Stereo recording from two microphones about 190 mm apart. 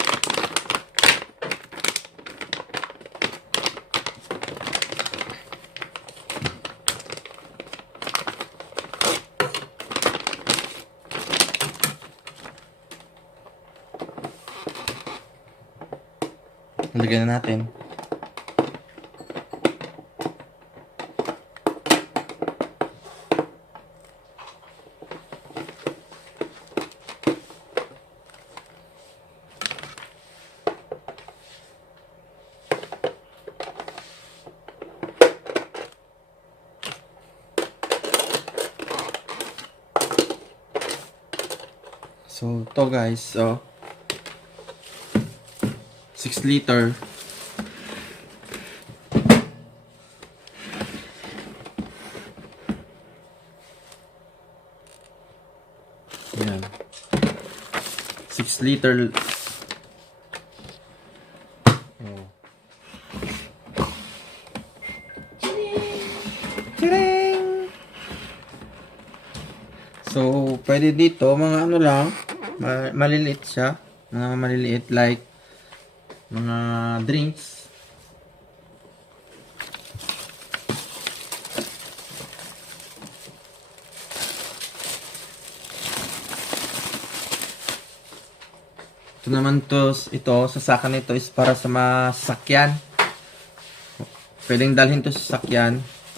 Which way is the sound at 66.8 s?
10° left (ahead or behind).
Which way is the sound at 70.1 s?
5° left (ahead or behind).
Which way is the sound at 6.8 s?
15° right (ahead or behind).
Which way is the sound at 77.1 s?
Centre (ahead or behind).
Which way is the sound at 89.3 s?
5° left (ahead or behind).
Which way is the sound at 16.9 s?
Centre (ahead or behind).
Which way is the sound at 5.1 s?
10° right (ahead or behind).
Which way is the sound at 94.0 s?
5° left (ahead or behind).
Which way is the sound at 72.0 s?
20° right (ahead or behind).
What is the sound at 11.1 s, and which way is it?
Typewriter, 15° right (ahead or behind).